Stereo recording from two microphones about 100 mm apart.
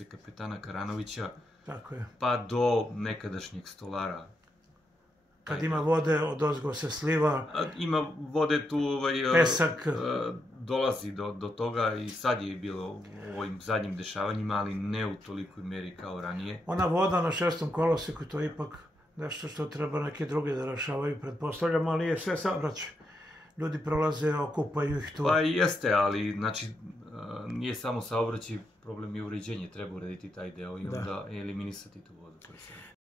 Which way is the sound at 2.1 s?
Centre (ahead or behind).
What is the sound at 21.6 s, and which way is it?
Speech, centre (ahead or behind).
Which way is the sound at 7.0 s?
10° right (ahead or behind).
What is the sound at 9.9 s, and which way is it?
Speech, centre (ahead or behind).